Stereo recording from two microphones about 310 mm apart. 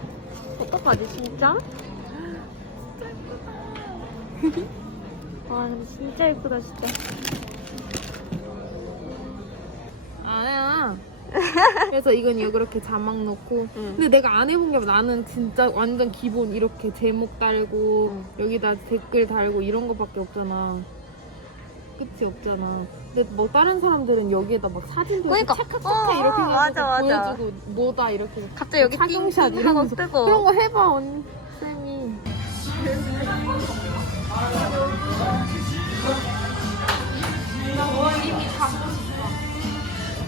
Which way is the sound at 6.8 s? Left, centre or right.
Centre.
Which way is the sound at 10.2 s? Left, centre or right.
Centre.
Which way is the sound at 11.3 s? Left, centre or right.
Centre.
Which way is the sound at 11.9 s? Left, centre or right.
Centre.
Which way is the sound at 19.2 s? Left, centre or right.
Centre.